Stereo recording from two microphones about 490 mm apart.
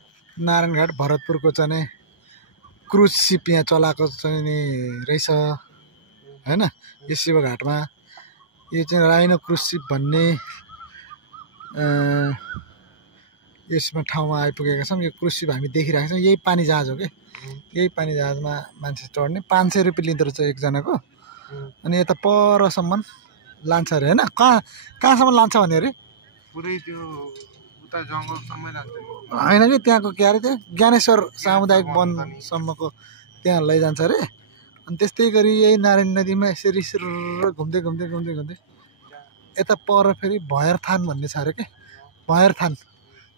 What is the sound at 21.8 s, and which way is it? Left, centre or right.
A man's voice, left.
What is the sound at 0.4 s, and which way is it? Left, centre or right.
Speech, left.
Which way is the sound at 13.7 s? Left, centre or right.
Left.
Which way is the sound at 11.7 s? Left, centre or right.
Left.